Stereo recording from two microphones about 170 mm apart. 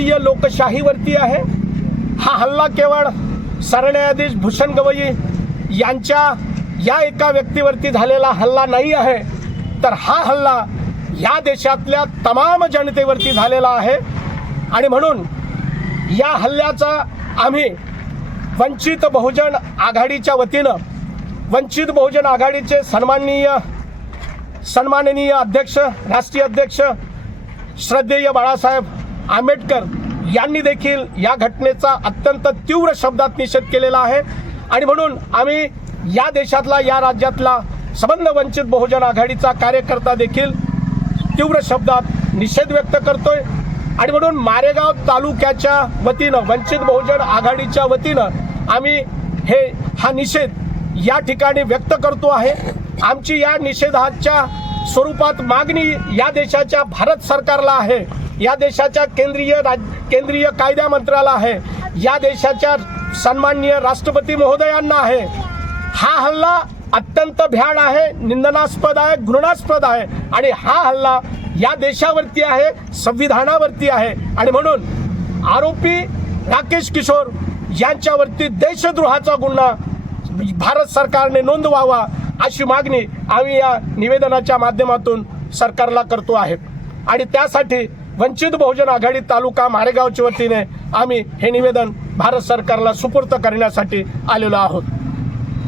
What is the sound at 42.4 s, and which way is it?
Speech, 35° right (ahead or behind).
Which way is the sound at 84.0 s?
35° right (ahead or behind).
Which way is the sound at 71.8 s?
35° right (ahead or behind).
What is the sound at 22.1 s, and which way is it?
Speech, 35° right (ahead or behind).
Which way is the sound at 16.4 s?
35° right (ahead or behind).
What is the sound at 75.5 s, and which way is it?
A man's voice, 35° right (ahead or behind).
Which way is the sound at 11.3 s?
35° right (ahead or behind).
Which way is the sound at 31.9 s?
35° right (ahead or behind).